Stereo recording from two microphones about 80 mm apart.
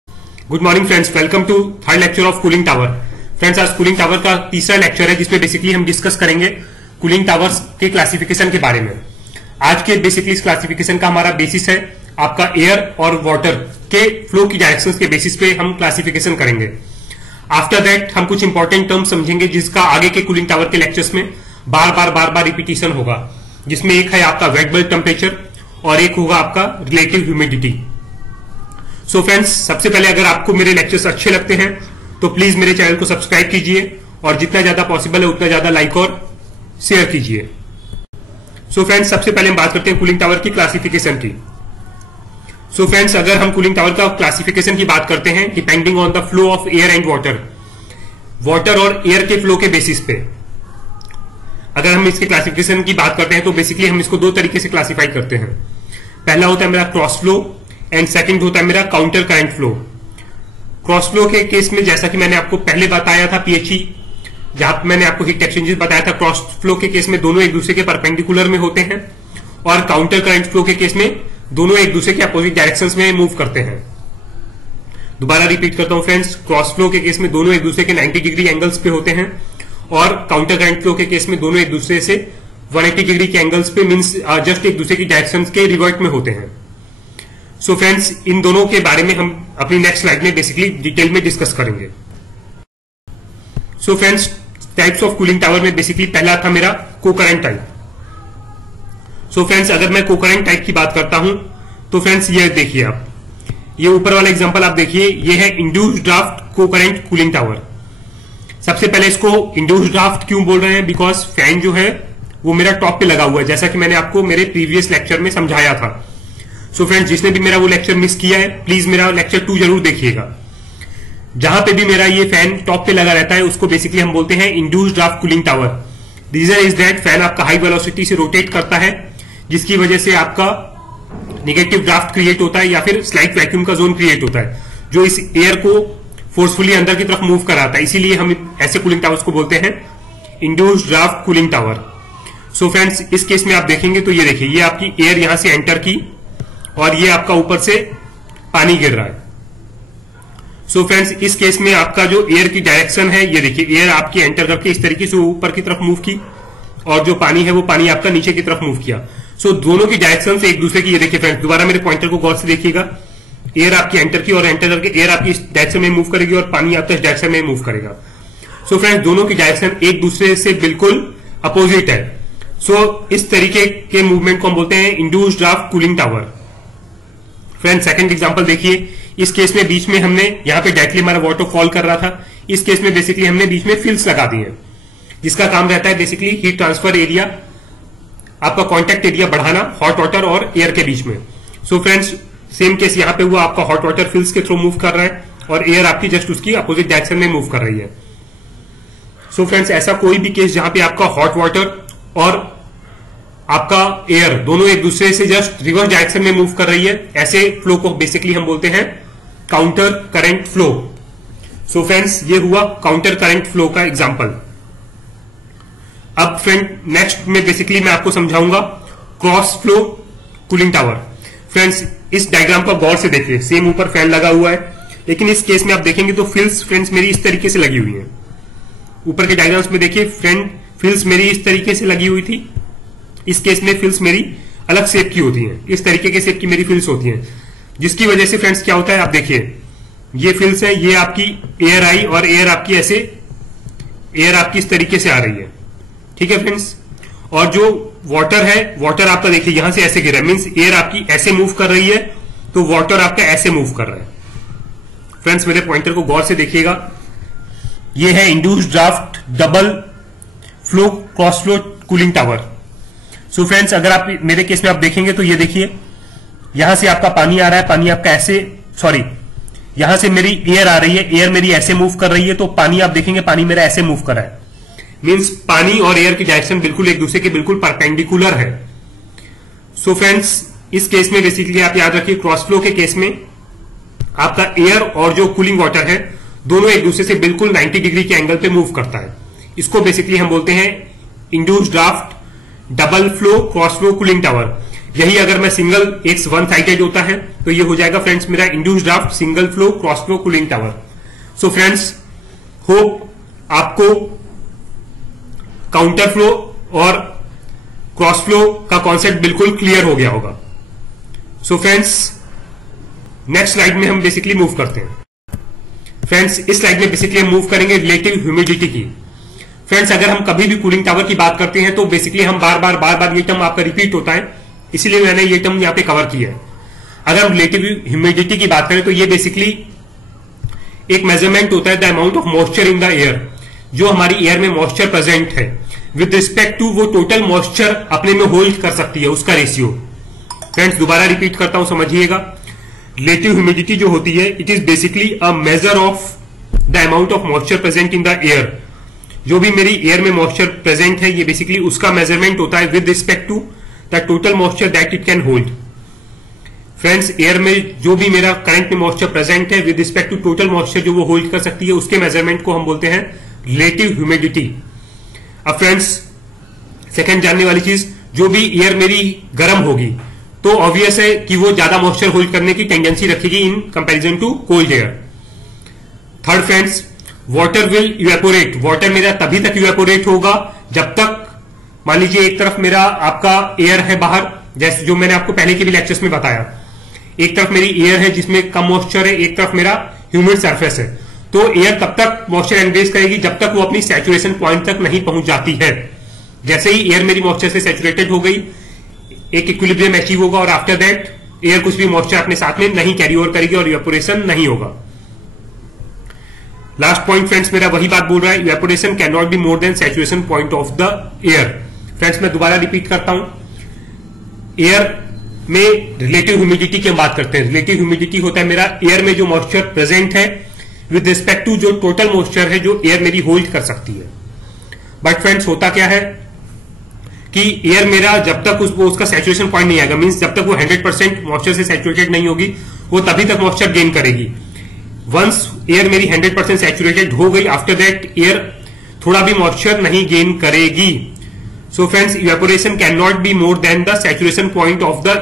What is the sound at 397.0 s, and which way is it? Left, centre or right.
A man's voice, centre.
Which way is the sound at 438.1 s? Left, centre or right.
Centre.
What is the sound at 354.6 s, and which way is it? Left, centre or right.
A man's voice, centre.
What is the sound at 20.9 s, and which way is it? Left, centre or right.
Speech, centre.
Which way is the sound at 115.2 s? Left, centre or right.
Centre.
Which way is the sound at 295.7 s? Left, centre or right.
Centre.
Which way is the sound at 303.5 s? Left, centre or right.
Centre.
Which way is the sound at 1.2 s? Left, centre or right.
Right.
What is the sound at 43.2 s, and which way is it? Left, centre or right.
A man's voice, centre.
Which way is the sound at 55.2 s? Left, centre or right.
Centre.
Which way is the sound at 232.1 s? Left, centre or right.
Centre.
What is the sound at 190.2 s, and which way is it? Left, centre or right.
A man's voice, right.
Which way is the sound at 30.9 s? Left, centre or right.
Right.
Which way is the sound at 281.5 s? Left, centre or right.
Centre.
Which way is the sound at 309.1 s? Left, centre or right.
Centre.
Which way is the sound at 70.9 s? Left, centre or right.
Centre.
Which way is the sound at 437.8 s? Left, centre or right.
Centre.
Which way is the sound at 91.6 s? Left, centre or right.
Centre.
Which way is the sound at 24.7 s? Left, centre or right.
Centre.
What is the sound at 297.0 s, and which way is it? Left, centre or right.
A man's voice, centre.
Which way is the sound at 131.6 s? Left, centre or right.
Centre.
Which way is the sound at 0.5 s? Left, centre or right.
Centre.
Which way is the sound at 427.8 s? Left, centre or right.
Centre.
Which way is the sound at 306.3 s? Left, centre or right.
Right.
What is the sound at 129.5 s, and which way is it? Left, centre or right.
A man's voice, centre.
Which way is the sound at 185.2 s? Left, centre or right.
Centre.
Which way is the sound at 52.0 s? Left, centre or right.
Centre.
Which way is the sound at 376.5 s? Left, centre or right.
Centre.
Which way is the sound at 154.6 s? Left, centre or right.
Centre.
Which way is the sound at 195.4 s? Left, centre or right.
Centre.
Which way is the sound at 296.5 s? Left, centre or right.
Centre.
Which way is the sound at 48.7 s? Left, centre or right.
Centre.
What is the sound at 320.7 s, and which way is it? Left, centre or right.
Speech, centre.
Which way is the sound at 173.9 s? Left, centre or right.
Centre.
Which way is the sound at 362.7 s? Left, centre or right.
Centre.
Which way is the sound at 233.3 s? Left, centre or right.
Centre.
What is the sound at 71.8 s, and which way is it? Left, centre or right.
A man's voice, centre.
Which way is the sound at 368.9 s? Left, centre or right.
Centre.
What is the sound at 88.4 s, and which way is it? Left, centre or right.
A man's voice, centre.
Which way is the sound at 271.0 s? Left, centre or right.
Centre.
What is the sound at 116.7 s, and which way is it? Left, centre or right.
A man's voice, centre.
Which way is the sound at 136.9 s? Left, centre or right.
Centre.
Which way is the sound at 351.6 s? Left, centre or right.
Centre.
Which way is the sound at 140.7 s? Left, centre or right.
Centre.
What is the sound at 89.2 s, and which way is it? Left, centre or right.
A man's voice, right.